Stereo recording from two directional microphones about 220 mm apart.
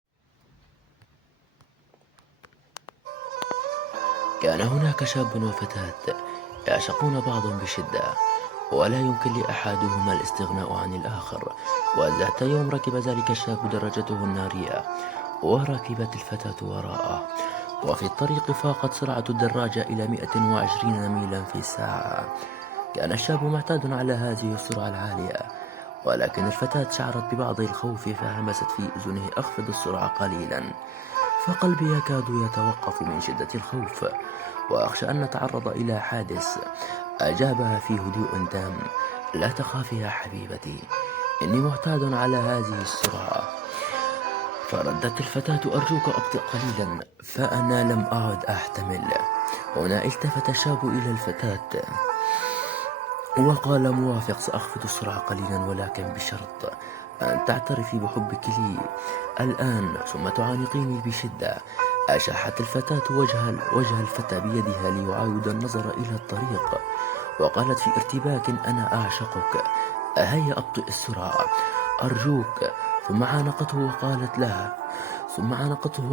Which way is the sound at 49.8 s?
10° right (ahead or behind).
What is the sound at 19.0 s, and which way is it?
Speech, 5° right (ahead or behind).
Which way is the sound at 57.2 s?
10° right (ahead or behind).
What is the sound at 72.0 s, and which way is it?
Speech, 10° right (ahead or behind).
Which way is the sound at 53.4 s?
10° right (ahead or behind).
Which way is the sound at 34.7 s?
10° right (ahead or behind).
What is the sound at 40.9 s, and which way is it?
Music, 40° right (ahead or behind).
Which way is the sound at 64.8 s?
10° right (ahead or behind).